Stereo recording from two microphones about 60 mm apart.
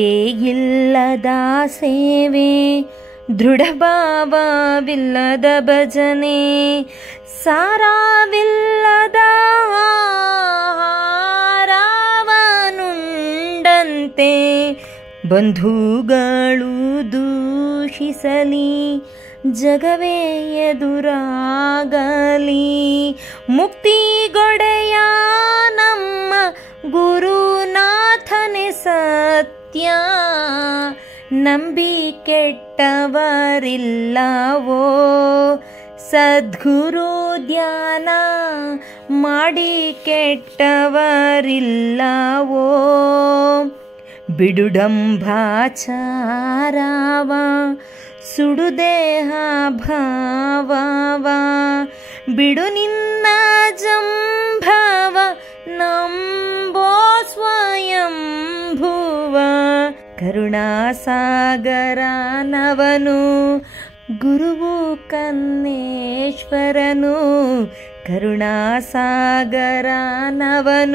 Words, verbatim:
ಇಲ್ಲದ ಸೇವೆ ದೃಢಭಾವವಿಲ್ಲದ ಭಜನೆ ಸಾರವಿಲ್ಲದ ಆಹಾರವನುಂಡಂತೆ ಬಂಧುಗಳು ದೂಷಿಸಲಿ ಜಗವೇ ಎದುರಾಗಲಿ ಮುಕ್ತಿಗೊಡೆಯ ನಮ್ಮ ಗುರುನಾಥನೆ ಸತ್ಯ ನಂಬಿ ಕೆಟ್ಟವರಿಲ್ಲವೋ ಸದ್ಗುರು ಧ್ಯಾನ ಮಾಡಿ ಕೆಟ್ಟವರಿಲ್ಲವೋ ಬಿಡುಡಂಬಾಚಾರವ ಸುಡುದೇಹ ಭಾವವ ಬಿಡು ನಿನ್ನ ಜಂಭವ ನಂಬೋ ಸ್ವಯಂಭುವ ಕರುಣಾಸಾಗರನವನು ಗುರುವು ಕನ್ನೇಶ್ವರನು ಕರುಣಾಸಾಗರನವನು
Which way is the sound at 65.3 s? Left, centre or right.
Left.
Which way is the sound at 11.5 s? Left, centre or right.
Left.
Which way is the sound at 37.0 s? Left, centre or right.
Left.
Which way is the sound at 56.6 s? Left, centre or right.
Left.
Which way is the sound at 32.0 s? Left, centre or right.
Left.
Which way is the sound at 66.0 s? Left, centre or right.
Left.